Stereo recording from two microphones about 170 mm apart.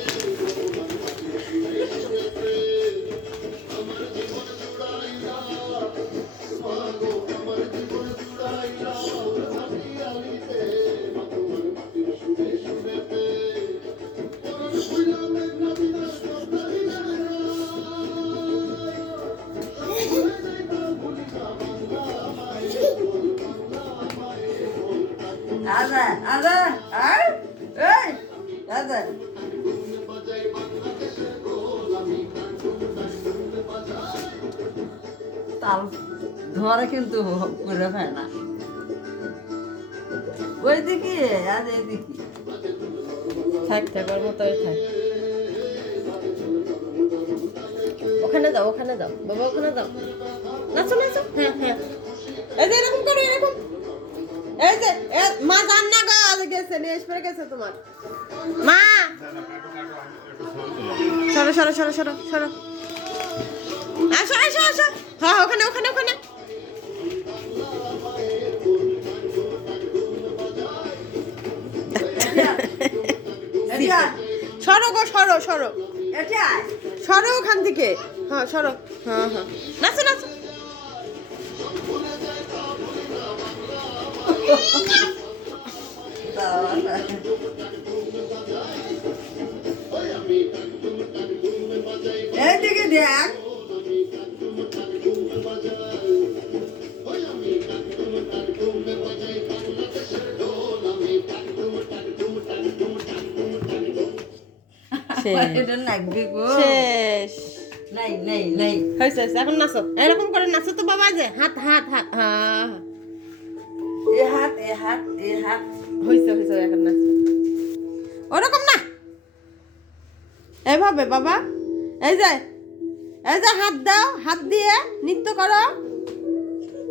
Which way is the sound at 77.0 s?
20° right (ahead or behind).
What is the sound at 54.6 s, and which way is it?
A child's voice, 30° right (ahead or behind).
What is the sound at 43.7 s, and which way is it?
Speech, 35° right (ahead or behind).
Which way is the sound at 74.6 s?
25° right (ahead or behind).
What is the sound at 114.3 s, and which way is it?
Speech, 35° right (ahead or behind).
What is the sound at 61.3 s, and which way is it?
Speech, 20° right (ahead or behind).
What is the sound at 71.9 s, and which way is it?
Chuckle, 10° right (ahead or behind).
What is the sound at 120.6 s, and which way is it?
A child's voice, 5° right (ahead or behind).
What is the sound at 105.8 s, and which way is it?
A woman's voice, 50° right (ahead or behind).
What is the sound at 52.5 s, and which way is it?
Speech, 30° right (ahead or behind).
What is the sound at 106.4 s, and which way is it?
A child's voice, 15° right (ahead or behind).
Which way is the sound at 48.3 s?
50° right (ahead or behind).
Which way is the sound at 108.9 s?
35° right (ahead or behind).